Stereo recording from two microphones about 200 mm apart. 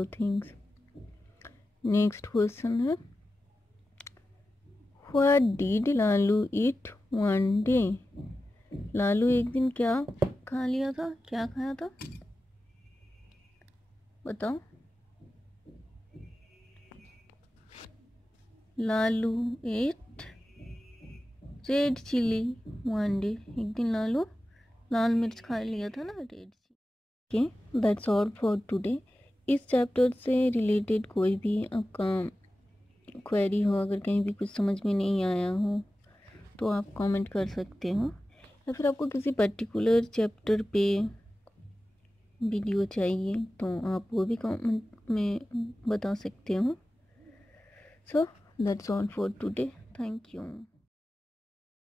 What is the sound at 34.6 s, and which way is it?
Speech, centre (ahead or behind).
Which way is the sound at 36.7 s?
10° left (ahead or behind).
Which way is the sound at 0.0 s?
10° left (ahead or behind).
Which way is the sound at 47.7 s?
5° left (ahead or behind).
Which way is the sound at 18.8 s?
Centre (ahead or behind).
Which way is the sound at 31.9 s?
25° left (ahead or behind).